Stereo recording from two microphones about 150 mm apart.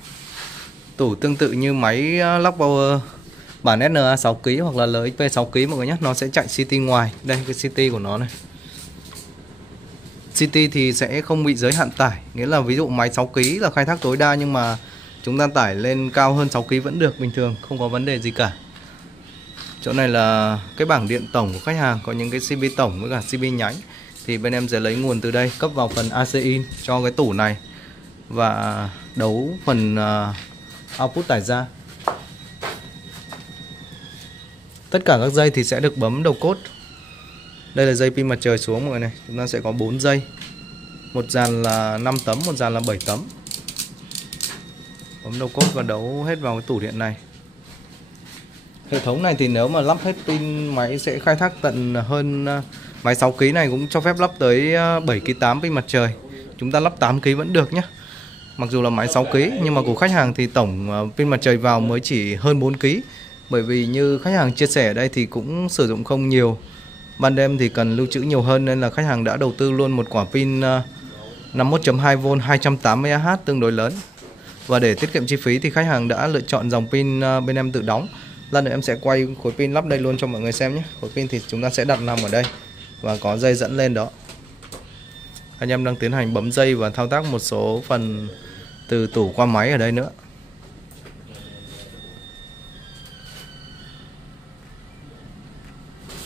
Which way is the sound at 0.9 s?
10° left (ahead or behind).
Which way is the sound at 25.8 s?
30° left (ahead or behind).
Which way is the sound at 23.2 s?
15° left (ahead or behind).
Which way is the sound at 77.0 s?
10° left (ahead or behind).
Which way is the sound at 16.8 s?
20° right (ahead or behind).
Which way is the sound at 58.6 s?
5° left (ahead or behind).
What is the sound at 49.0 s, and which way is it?
Speech, 45° left (ahead or behind).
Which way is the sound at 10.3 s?
25° left (ahead or behind).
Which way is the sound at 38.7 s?
Centre (ahead or behind).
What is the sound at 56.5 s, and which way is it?
A man's voice, 5° right (ahead or behind).